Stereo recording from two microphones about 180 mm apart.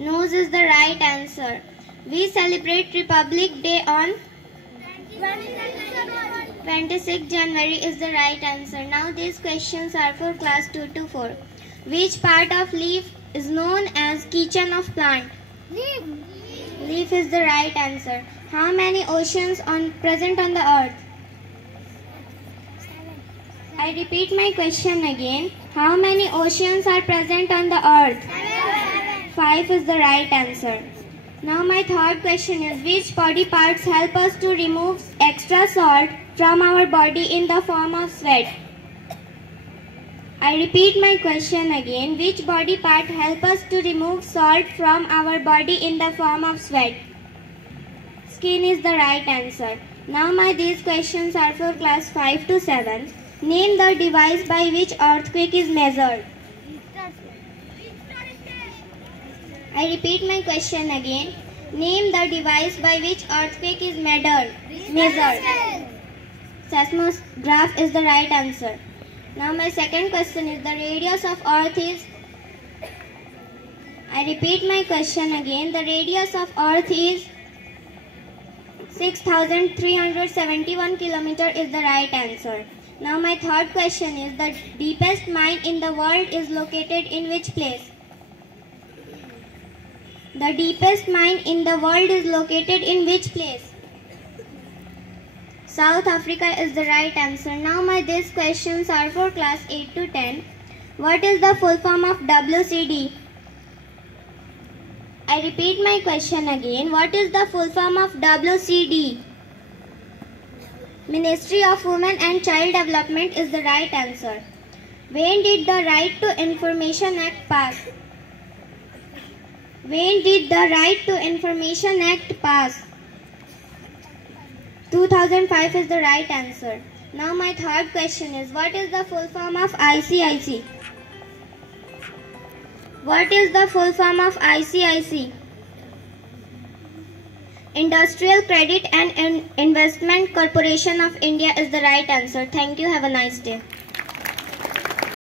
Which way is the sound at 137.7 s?
35° left (ahead or behind).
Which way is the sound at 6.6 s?
30° left (ahead or behind).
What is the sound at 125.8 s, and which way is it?
A woman's voice, 35° left (ahead or behind).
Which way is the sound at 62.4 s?
35° left (ahead or behind).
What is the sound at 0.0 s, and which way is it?
A woman's voice, 35° left (ahead or behind).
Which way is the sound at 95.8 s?
35° left (ahead or behind).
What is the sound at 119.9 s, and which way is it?
A woman's voice, 35° left (ahead or behind).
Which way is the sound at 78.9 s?
30° left (ahead or behind).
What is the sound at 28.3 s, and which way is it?
Children playing, 55° right (ahead or behind).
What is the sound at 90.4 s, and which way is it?
A woman's voice, 35° left (ahead or behind).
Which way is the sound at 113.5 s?
35° left (ahead or behind).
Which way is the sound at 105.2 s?
30° left (ahead or behind).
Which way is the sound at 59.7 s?
35° left (ahead or behind).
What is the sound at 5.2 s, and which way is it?
Speech, 65° right (ahead or behind).